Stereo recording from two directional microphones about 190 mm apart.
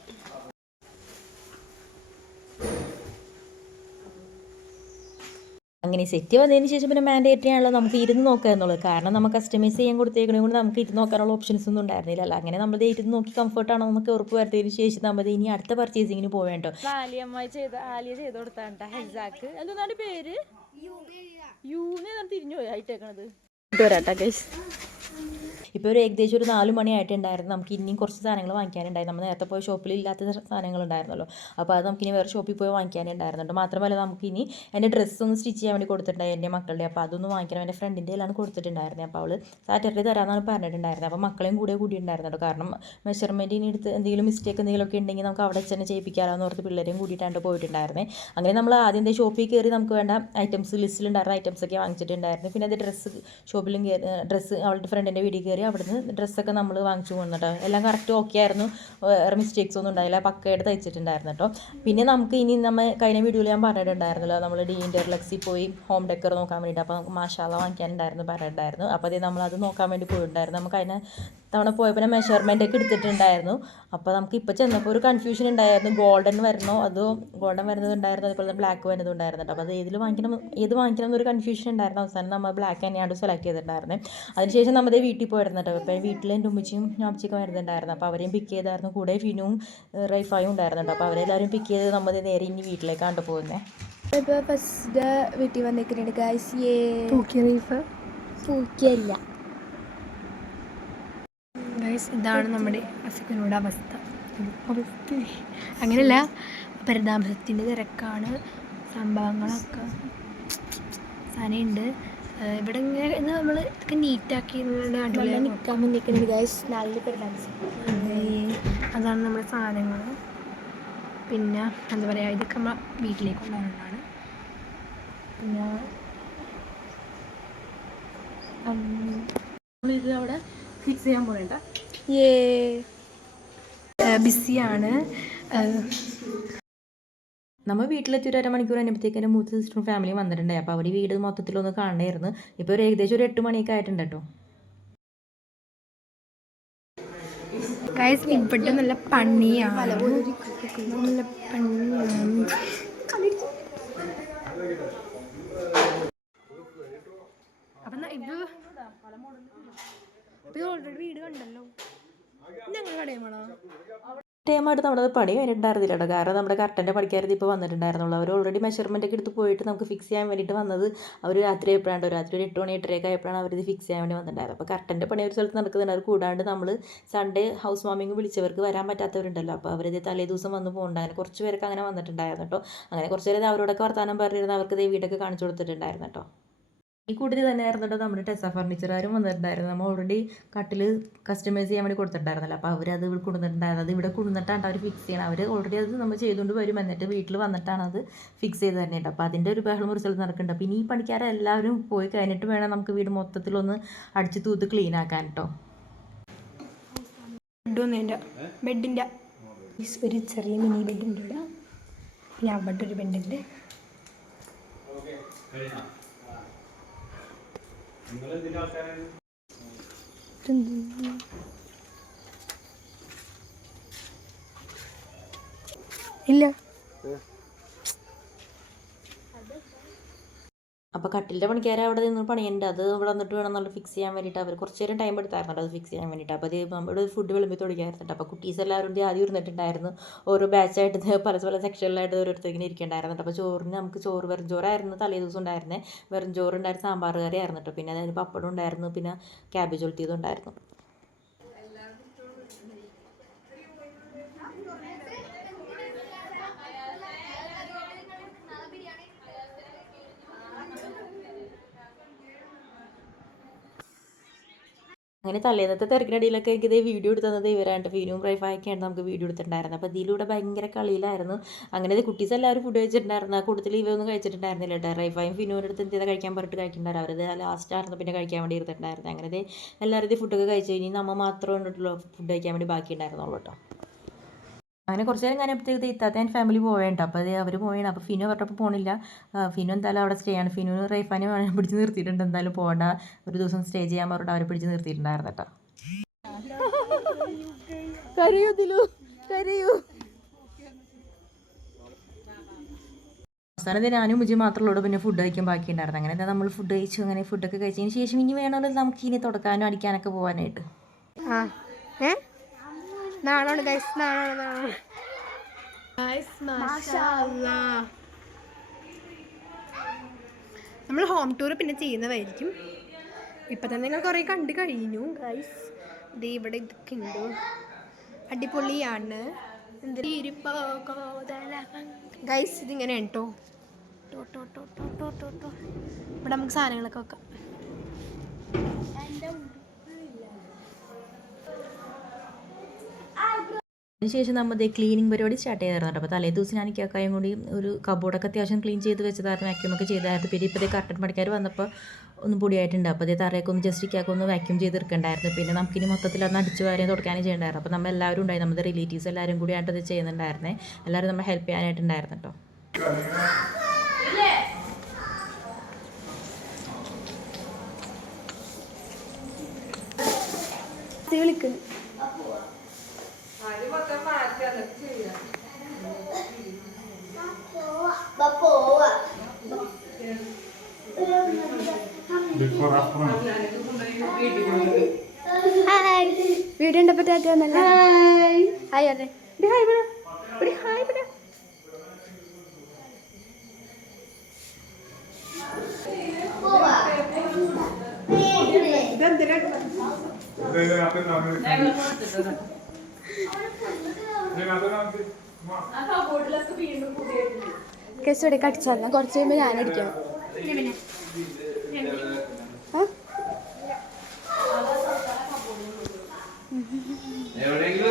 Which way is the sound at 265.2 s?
25° left (ahead or behind).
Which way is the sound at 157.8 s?
10° left (ahead or behind).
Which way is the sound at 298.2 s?
30° left (ahead or behind).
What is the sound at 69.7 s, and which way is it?
Speech, 35° left (ahead or behind).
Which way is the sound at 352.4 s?
5° left (ahead or behind).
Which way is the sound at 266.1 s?
30° left (ahead or behind).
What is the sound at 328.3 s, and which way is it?
Speech, centre (ahead or behind).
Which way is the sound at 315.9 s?
30° left (ahead or behind).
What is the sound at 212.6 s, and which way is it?
Speech, 5° left (ahead or behind).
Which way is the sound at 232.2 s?
25° left (ahead or behind).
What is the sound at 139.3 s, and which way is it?
Speech, 10° left (ahead or behind).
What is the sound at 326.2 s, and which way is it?
A woman's voice, 5° left (ahead or behind).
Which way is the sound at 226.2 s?
25° right (ahead or behind).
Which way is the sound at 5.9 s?
40° left (ahead or behind).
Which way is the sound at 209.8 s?
5° right (ahead or behind).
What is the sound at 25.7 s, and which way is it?
Speech, 35° left (ahead or behind).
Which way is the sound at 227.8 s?
20° right (ahead or behind).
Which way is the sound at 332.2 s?
15° left (ahead or behind).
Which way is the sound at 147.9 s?
5° right (ahead or behind).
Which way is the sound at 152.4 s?
5° right (ahead or behind).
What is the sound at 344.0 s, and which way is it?
Speech, 5° left (ahead or behind).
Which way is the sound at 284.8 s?
10° left (ahead or behind).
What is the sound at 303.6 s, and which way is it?
A woman's voice, 5° left (ahead or behind).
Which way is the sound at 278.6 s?
35° left (ahead or behind).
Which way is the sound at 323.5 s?
20° right (ahead or behind).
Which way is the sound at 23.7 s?
15° right (ahead or behind).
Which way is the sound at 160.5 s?
25° right (ahead or behind).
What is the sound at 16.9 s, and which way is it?
A woman's voice, 5° right (ahead or behind).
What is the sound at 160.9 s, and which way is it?
Speech, 10° right (ahead or behind).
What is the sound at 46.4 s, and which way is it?
Speech, 30° left (ahead or behind).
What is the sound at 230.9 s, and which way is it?
Speech, 25° left (ahead or behind).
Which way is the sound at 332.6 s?
Centre (ahead or behind).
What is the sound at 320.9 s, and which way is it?
Speech, 5° right (ahead or behind).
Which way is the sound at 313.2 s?
5° left (ahead or behind).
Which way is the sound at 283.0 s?
25° left (ahead or behind).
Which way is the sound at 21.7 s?
5° right (ahead or behind).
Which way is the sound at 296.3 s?
25° left (ahead or behind).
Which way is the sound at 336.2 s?
15° right (ahead or behind).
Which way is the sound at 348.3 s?
5° left (ahead or behind).